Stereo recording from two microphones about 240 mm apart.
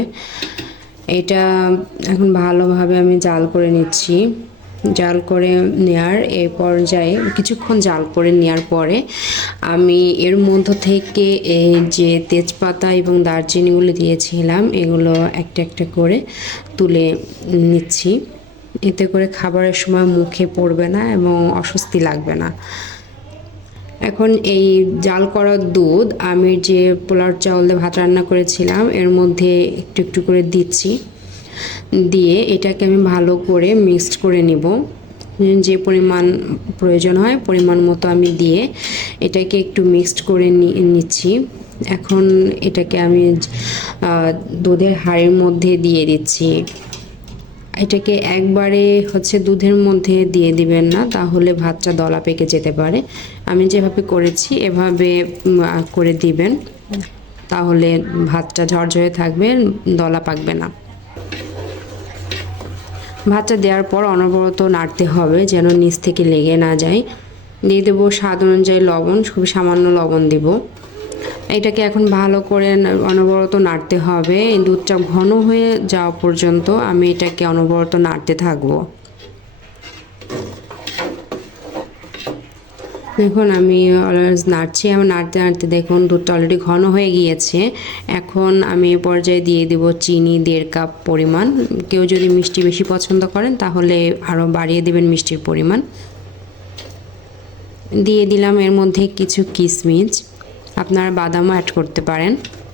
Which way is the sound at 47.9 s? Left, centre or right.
Left.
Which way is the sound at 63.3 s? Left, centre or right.
Left.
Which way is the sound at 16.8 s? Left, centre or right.
Left.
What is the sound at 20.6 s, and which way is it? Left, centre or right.
A woman's voice, left.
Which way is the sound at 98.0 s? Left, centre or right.
Left.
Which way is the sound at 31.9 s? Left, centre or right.
Left.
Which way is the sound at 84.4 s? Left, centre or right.
Left.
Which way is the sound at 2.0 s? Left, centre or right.
Left.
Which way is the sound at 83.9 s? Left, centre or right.
Left.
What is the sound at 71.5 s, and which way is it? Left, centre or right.
Speech, left.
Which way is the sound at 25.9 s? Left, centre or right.
Left.